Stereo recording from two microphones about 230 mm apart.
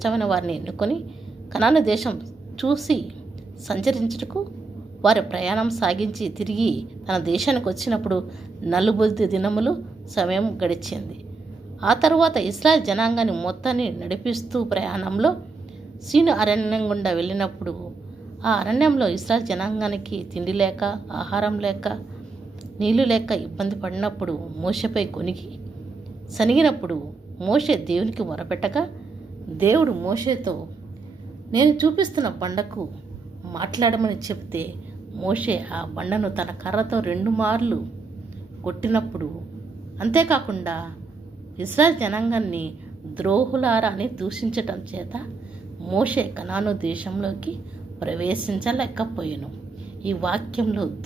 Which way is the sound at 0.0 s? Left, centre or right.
Centre.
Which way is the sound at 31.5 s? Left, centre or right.
Centre.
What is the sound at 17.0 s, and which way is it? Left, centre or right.
A woman's voice, centre.